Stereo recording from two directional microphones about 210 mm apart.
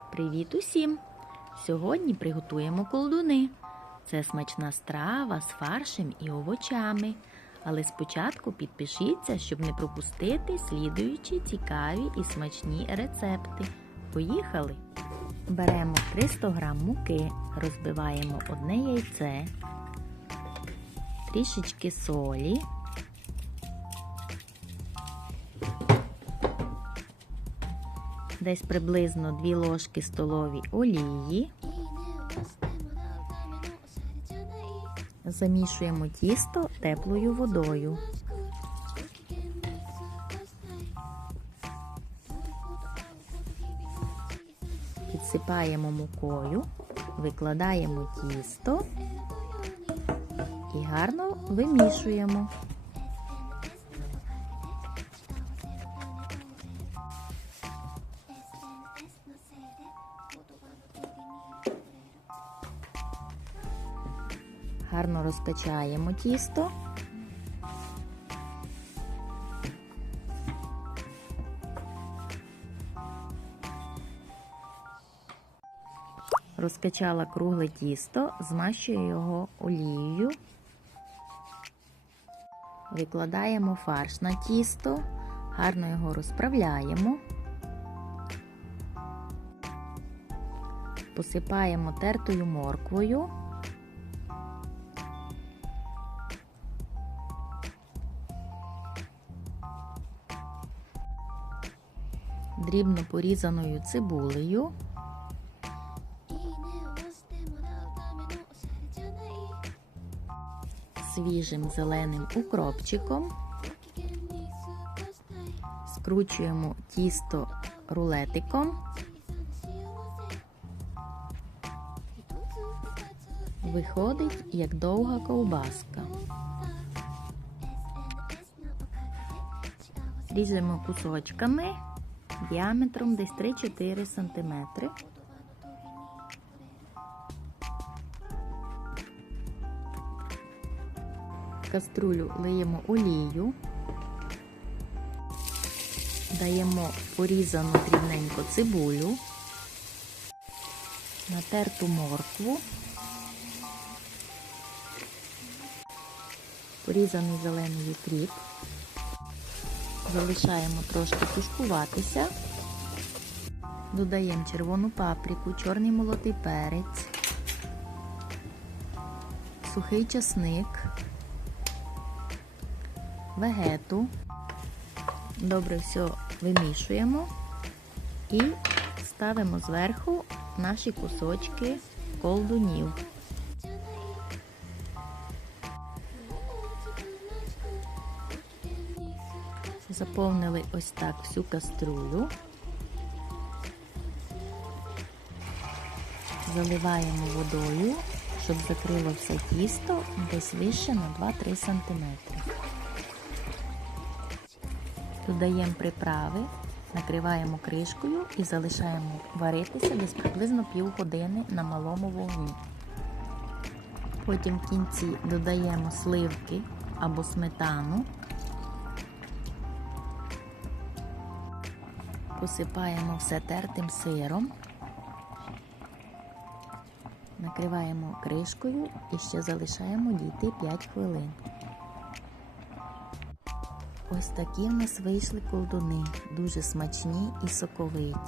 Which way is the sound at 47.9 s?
Centre (ahead or behind).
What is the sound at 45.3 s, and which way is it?
Music, 15° right (ahead or behind).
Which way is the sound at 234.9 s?
15° right (ahead or behind).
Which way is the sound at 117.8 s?
15° right (ahead or behind).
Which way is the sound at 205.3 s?
20° right (ahead or behind).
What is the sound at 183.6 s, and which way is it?
Music, centre (ahead or behind).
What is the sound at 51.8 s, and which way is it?
Speech, 10° right (ahead or behind).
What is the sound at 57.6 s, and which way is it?
Music, centre (ahead or behind).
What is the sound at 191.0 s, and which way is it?
Speech, 20° right (ahead or behind).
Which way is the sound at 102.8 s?
Centre (ahead or behind).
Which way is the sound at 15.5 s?
15° right (ahead or behind).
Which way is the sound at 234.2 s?
20° right (ahead or behind).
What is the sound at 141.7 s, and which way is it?
Speech, 15° right (ahead or behind).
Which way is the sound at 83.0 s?
15° right (ahead or behind).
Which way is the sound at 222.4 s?
15° right (ahead or behind).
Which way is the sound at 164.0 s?
15° right (ahead or behind).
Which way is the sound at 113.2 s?
Centre (ahead or behind).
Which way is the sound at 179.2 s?
10° right (ahead or behind).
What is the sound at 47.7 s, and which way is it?
Speech, 15° right (ahead or behind).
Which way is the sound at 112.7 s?
15° right (ahead or behind).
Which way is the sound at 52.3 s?
Centre (ahead or behind).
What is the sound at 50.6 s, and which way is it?
Music, 15° right (ahead or behind).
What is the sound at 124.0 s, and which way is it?
Speech, 20° right (ahead or behind).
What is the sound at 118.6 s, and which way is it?
Music, centre (ahead or behind).